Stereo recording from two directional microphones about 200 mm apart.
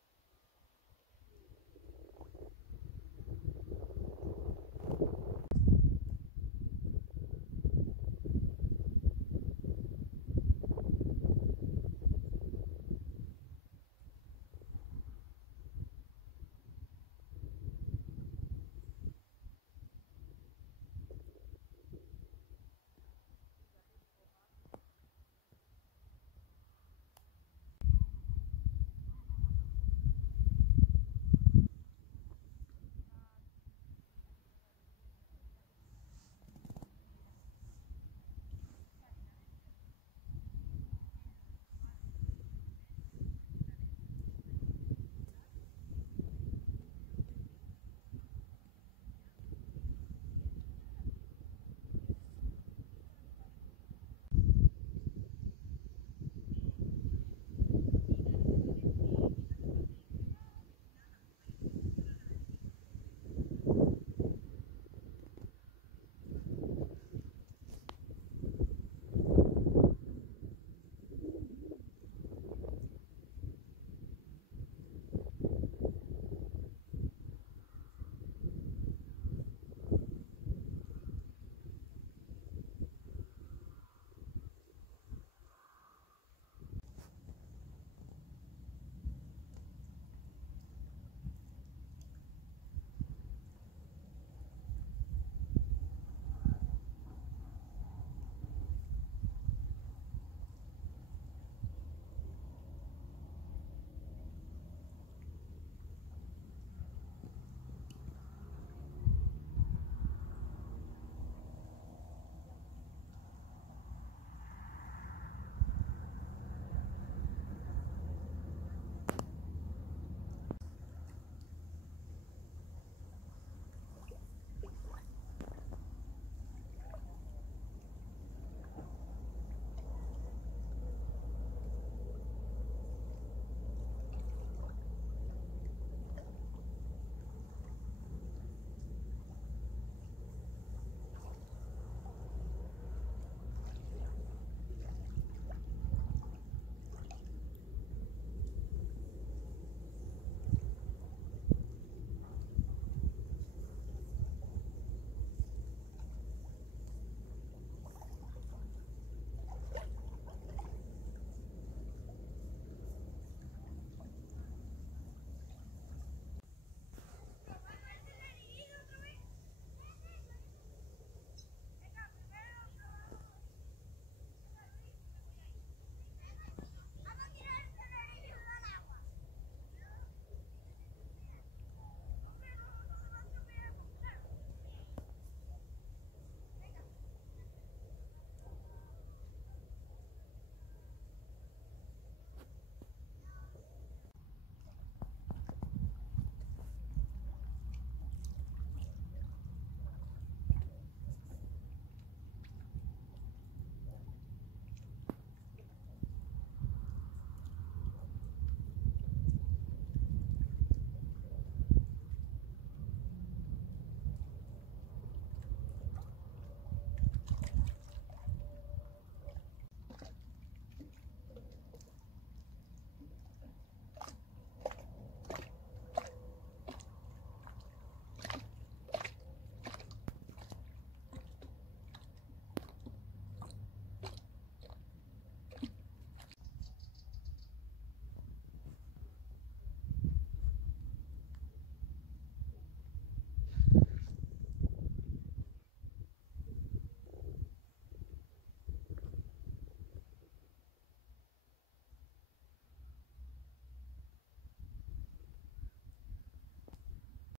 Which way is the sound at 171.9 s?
55° left (ahead or behind).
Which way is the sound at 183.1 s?
50° left (ahead or behind).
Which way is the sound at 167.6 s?
50° left (ahead or behind).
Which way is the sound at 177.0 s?
55° left (ahead or behind).